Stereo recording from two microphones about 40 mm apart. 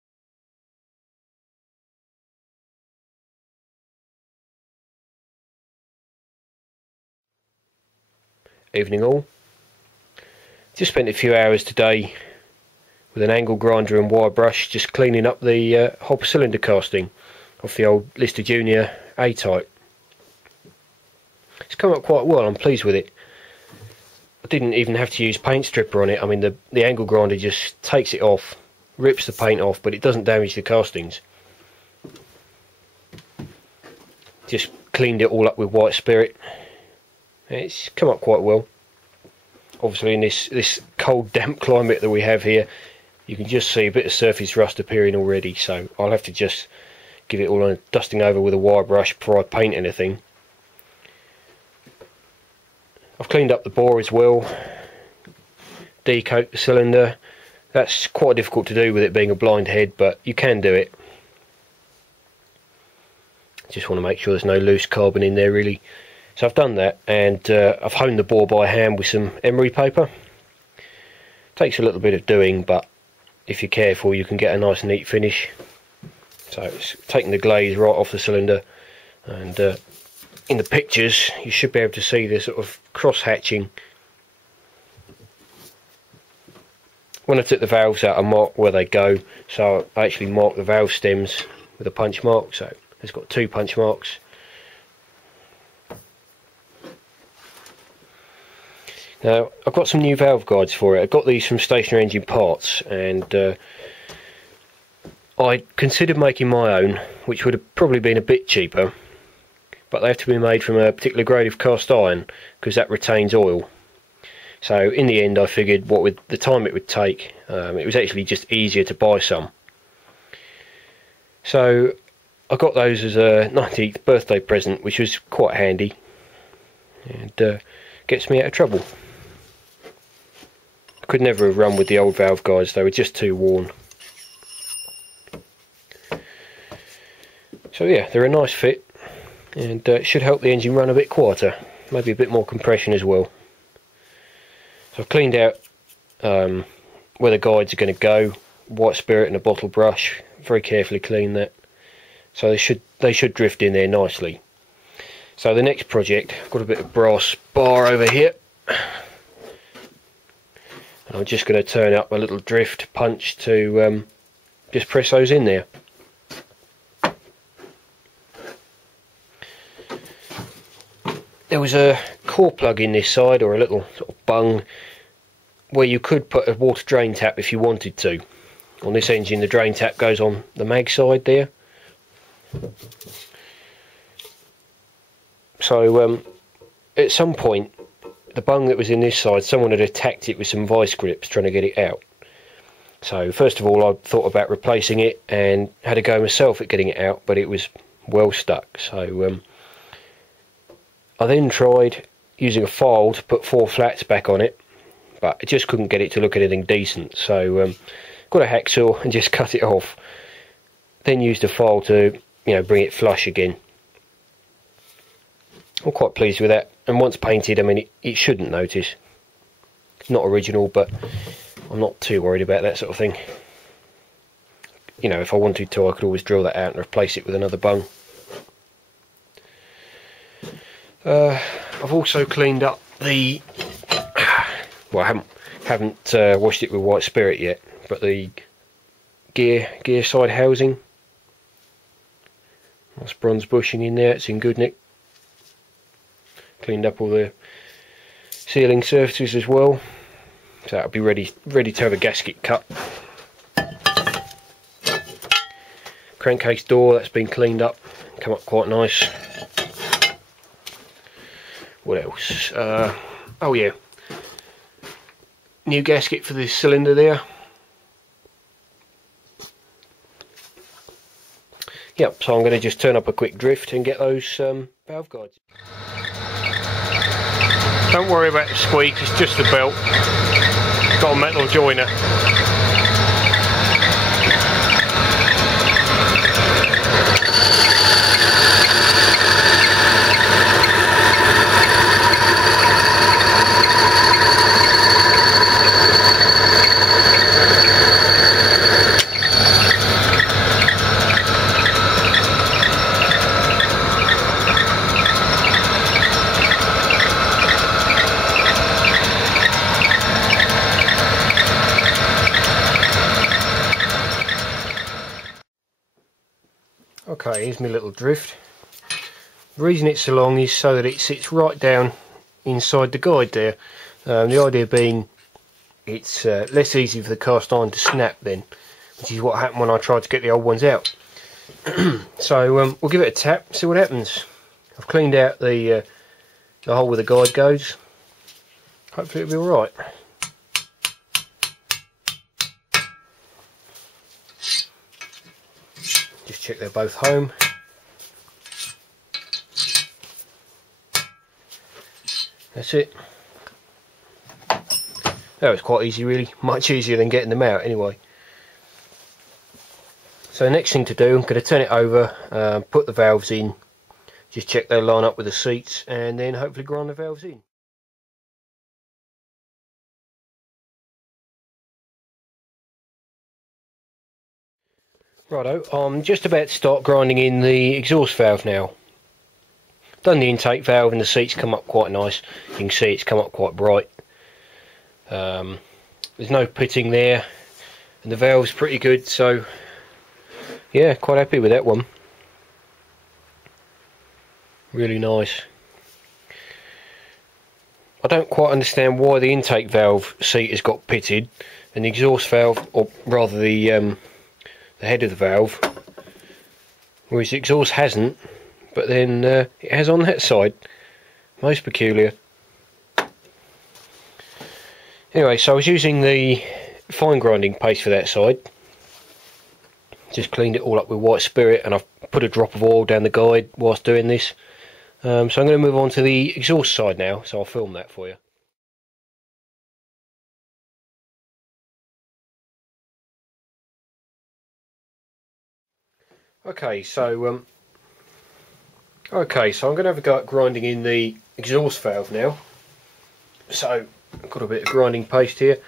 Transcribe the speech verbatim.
Evening all. Just spent a few hours today with an angle grinder and wire brush just cleaning up the uh, hopper cylinder casting off the old Lister Junior A-Type. It's come up quite well, I'm pleased with it. I didn't even have to use paint stripper on it. I mean the, the angle grinder just takes it off, rips the paint off, but it doesn't damage the castings. Just cleaned it all up with white spirit. It's come up quite well. Obviously in this, this cold damp climate that we have here, you can just see a bit of surface rust appearing already, so I'll have to just give it all a dusting over with a wire brush before I paint anything. I've cleaned up the bore as well, decoat the cylinder. That's quite difficult to do with it being a blind head, but you can do it. Just want to make sure there's no loose carbon in there really. So I've done that, and uh, I've honed the bore by hand with some emery paper. Takes a little bit of doing, but if you're careful you can get a nice neat finish. So it's taking the glaze right off the cylinder, and uh, in the pictures you should be able to see the sort of cross hatching. When I took the valves out I marked where they go, so I actually marked the valve stems with a punch mark, so it's got two punch marks. Now I've got some new valve guides for it. I got these from Stationary Engine Parts, and uh, I considered making my own, which would have probably been a bit cheaper, but they have to be made from a particular grade of cast iron because that retains oil. So in the end I figured what with the time it would take, um, it was actually just easier to buy some. So I got those as a nineteenth birthday present, which was quite handy, and uh, gets me out of trouble. Could never have run with the old valve guides, they were just too worn. So yeah, they're a nice fit, and uh, should help the engine run a bit quieter, maybe a bit more compression as well. So I've cleaned out um, where the guides are going to go, white spirit and a bottle brush, very carefully clean that, so they should they should drift in there nicely. So the next project, I've got a bit of brass bar over here. I'm just going to turn up a little drift punch to um, just press those in there. There was a core plug in this side, or a little sort of bung, where you could put a water drain tap if you wanted to. On this engine the drain tap goes on the mag side there. So um, at some point the bung that was in this side, someone had attacked it with some vice grips trying to get it out. So first of all I thought about replacing it and had a go myself at getting it out, but it was well stuck. So um, I then tried using a file to put four flats back on it, but I just couldn't get it to look anything decent. So um, got a hacksaw and just cut it off. Then used a file to, you know, bring it flush again. I'm quite pleased with that, and once painted, I mean, it, it shouldn't notice. It's not original, but I'm not too worried about that sort of thing. You know, if I wanted to I could always drill that out and replace it with another bung. Uh, I've also cleaned up the, well I haven't, haven't uh, washed it with white spirit yet, but the gear, gear side housing, that's bronze bushing in there, it's in good nick. Cleaned up all the sealing surfaces as well, so that'll be ready ready to have a gasket cut. Crankcase door, that's been cleaned up, come up quite nice. What else? Uh, oh yeah, new gasket for this cylinder there. Yep, so I'm going to just turn up a quick drift and get those um, valve guides. Don't worry about the squeak, it's just the belt. It's got a metal joiner. Okay, here's my little drift. The reason it's so long is so that it sits right down inside the guide there. Um, the idea being it's uh, less easy for the cast iron to snap then, which is what happened when I tried to get the old ones out. So um, we'll give it a tap, see what happens. I've cleaned out the, uh, the hole where the guide goes. Hopefully it'll be alright. Just check they're both home. That's it. That was quite easy really, much easier than getting them out anyway. So the next thing to do, I'm going to turn it over, uh, put the valves in, just check they line up with the seats, and then hopefully grind the valves in. Righto, I'm just about to start grinding in the exhaust valve now. Done the intake valve and the seats come up quite nice. You can see it's come up quite bright. Um, there's no pitting there, and the valve's pretty good, so yeah, quite happy with that one. Really nice. I don't quite understand why the intake valve seat has got pitted and the exhaust valve, or rather the um, the head of the valve, whereas the exhaust hasn't, but then uh, it has on that side. Most peculiar. Anyway, so I was using the fine grinding paste for that side. Just cleaned it all up with white spirit, and I've put a drop of oil down the guide whilst doing this. Um, so I'm going to move on to the exhaust side now, so I'll film that for you. Okay, so um, okay, so I'm going to have a go at grinding in the exhaust valve now. So I've got a bit of grinding paste here.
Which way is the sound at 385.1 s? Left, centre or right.
Centre.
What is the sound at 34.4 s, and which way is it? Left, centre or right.
Speech, right.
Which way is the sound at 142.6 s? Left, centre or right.
Right.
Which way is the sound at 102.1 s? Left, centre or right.
Right.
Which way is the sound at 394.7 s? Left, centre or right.
Centre.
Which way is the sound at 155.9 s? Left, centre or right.
Centre.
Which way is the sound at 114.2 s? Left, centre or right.
Centre.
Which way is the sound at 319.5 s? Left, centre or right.
Right.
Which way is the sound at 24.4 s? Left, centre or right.
Centre.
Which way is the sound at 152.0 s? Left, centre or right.
Centre.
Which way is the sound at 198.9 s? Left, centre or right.
Centre.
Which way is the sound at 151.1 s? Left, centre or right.
Centre.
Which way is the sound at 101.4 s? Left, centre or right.
Right.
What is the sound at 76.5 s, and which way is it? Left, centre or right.
Speech, centre.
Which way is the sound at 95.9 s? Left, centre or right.
Left.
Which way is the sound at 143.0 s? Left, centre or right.
Right.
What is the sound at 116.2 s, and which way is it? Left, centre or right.
Speech, right.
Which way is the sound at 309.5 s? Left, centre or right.
Centre.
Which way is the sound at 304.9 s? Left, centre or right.
Centre.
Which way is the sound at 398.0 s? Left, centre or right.
Centre.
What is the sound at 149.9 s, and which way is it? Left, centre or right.
Speech, right.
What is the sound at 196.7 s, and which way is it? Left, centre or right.
Speech, centre.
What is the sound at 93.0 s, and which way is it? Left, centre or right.
Speech, centre.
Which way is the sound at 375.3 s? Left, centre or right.
Centre.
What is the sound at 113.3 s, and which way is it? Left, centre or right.
Speech, centre.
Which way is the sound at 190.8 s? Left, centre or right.
Right.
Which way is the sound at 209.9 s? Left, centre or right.
Centre.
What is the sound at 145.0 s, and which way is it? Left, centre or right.
Speech, centre.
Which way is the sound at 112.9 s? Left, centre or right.
Right.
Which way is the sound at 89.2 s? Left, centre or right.
Centre.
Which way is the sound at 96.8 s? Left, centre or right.
Right.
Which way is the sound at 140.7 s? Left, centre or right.
Centre.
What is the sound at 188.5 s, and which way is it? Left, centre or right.
Speech, centre.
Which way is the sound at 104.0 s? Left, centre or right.
Centre.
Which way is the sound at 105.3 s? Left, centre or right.
Centre.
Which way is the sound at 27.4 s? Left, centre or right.
Right.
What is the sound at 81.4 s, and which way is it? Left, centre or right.
Speech, centre.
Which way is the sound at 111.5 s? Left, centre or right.
Right.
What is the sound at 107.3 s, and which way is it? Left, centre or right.
Speech, right.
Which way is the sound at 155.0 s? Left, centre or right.
Centre.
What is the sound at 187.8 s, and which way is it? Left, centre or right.
Music, left.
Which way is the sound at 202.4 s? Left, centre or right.
Right.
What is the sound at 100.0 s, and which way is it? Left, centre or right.
Speech, centre.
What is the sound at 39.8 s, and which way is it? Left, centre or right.
Speech, centre.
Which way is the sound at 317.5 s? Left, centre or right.
Right.